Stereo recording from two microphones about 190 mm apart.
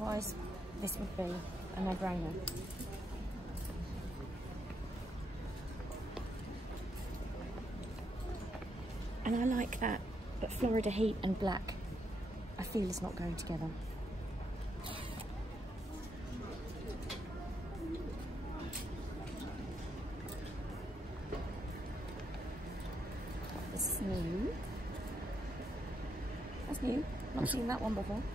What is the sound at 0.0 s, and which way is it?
Music, 15° right (ahead or behind).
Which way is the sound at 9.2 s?
45° right (ahead or behind).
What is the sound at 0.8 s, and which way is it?
A woman's voice, 15° right (ahead or behind).